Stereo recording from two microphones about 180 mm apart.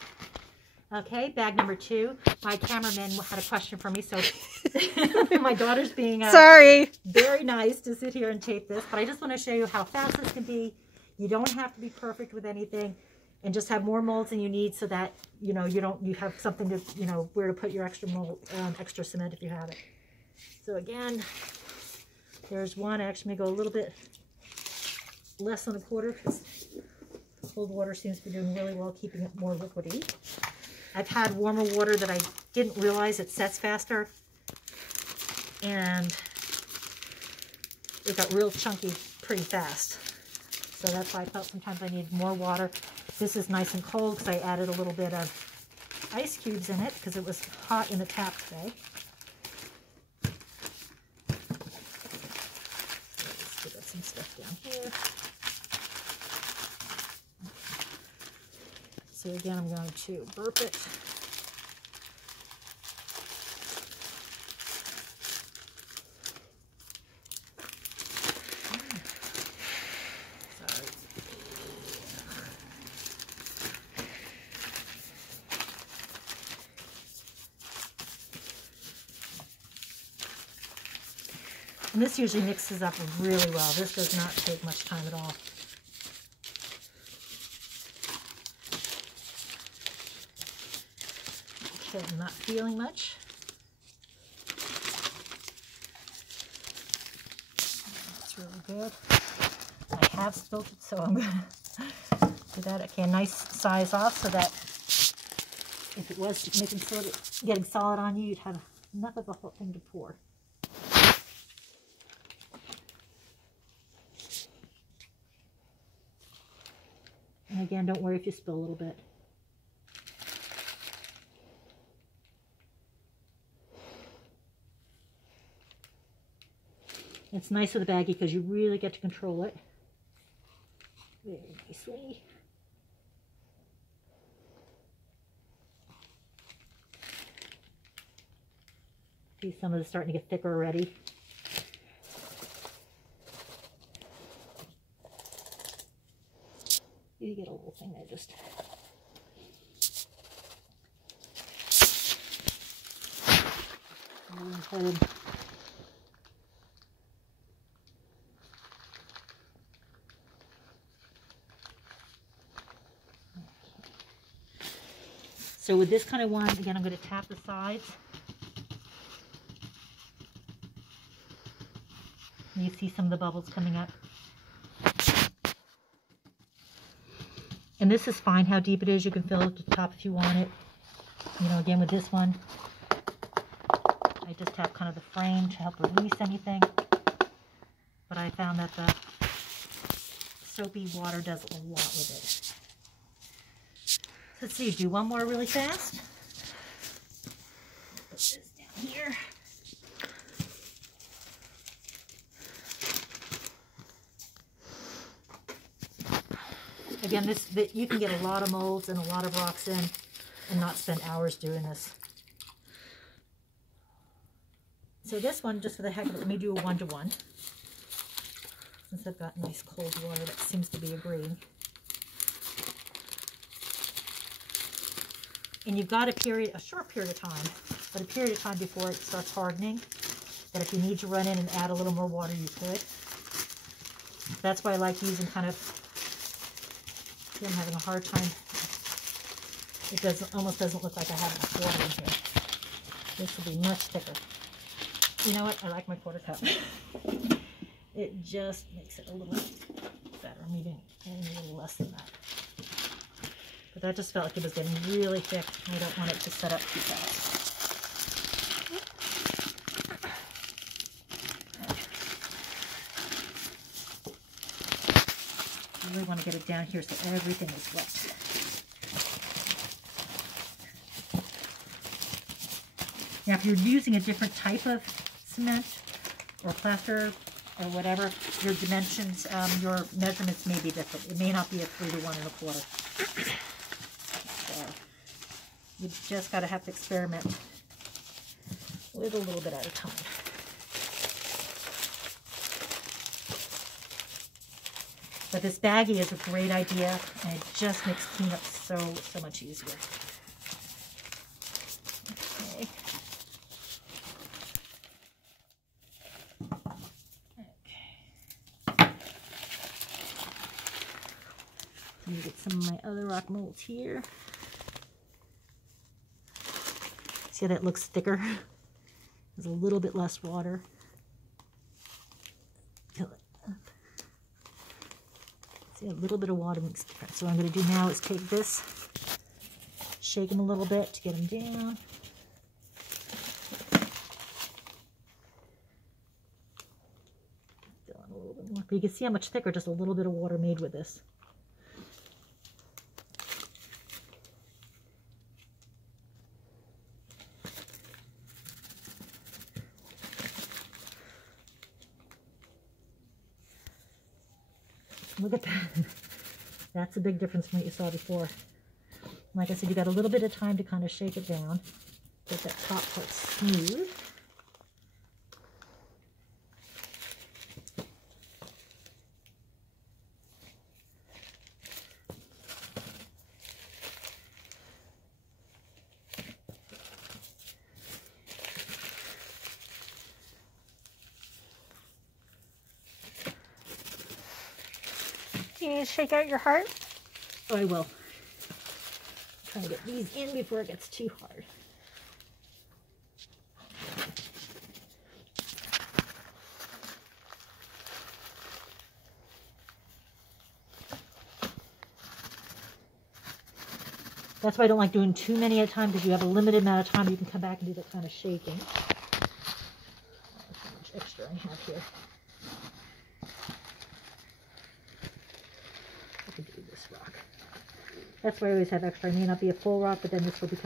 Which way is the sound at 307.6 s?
10° right (ahead or behind).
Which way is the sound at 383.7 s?
20° right (ahead or behind).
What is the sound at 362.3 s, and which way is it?
Speech, 20° right (ahead or behind).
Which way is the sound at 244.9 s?
10° right (ahead or behind).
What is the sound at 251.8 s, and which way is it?
Speech, 15° right (ahead or behind).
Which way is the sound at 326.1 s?
5° right (ahead or behind).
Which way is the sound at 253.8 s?
20° right (ahead or behind).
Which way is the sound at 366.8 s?
20° right (ahead or behind).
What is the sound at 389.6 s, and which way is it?
Speech, centre (ahead or behind).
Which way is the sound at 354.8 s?
15° right (ahead or behind).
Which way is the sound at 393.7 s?
5° right (ahead or behind).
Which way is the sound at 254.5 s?
10° right (ahead or behind).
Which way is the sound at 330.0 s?
20° right (ahead or behind).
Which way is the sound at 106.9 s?
5° right (ahead or behind).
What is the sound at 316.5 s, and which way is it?
Crumpling, 15° right (ahead or behind).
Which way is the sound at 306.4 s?
20° right (ahead or behind).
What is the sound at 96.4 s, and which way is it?
Crumpling, centre (ahead or behind).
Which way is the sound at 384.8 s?
15° right (ahead or behind).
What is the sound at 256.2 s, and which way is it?
Speech, 10° right (ahead or behind).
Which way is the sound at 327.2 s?
5° right (ahead or behind).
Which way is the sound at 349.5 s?
20° right (ahead or behind).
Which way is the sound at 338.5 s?
5° right (ahead or behind).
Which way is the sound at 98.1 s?
5° left (ahead or behind).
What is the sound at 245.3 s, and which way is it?
Speech, 25° right (ahead or behind).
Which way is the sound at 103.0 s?
Centre (ahead or behind).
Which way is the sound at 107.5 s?
10° left (ahead or behind).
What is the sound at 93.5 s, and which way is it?
Bird, 5° left (ahead or behind).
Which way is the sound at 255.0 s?
25° right (ahead or behind).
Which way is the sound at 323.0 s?
5° right (ahead or behind).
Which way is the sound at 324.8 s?
15° right (ahead or behind).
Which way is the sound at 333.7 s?
20° right (ahead or behind).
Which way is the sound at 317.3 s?
Centre (ahead or behind).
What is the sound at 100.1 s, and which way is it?
Speech, 10° left (ahead or behind).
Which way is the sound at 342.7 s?
25° right (ahead or behind).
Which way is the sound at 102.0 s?
5° right (ahead or behind).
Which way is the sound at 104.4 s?
10° right (ahead or behind).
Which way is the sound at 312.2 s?
15° right (ahead or behind).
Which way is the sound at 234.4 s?
5° right (ahead or behind).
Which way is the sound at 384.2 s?
Centre (ahead or behind).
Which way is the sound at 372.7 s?
15° right (ahead or behind).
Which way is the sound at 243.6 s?
20° right (ahead or behind).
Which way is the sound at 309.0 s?
5° right (ahead or behind).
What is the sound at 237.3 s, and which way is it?
Speech, centre (ahead or behind).